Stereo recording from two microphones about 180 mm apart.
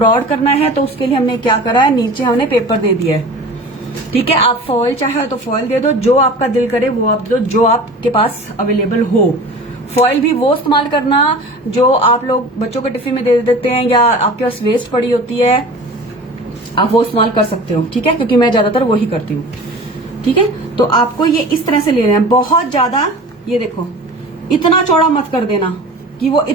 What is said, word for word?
Fraud करना है तो उसके लिए हमने क्या करा है, नीचे हमने पेपर दे दिया है। ठीक है, आप फॉइल चाहे तो फॉइल दे दो, जो आपका दिल करे वो आप दो, जो आपके पास अवेलेबल हो। फॉइल भी वो इस्तेमाल करना जो आप लोग बच्चों के टिफिन में दे देते हैं या आपके पास वेस्ट पड़ी होती है, आप वो इस्तेमाल कर सकते हो। ठीक है, क्योंकि मैं ज्यादातर वही करती हूँ। ठीक है, तो आपको ये इस तरह से लेना है, बहुत ज्यादा, ये देखो इतना चौड़ा मत कर देना कि वो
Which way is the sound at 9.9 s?
35° left (ahead or behind).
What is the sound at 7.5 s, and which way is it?
Speech, 35° left (ahead or behind).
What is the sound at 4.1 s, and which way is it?
Speech, 30° left (ahead or behind).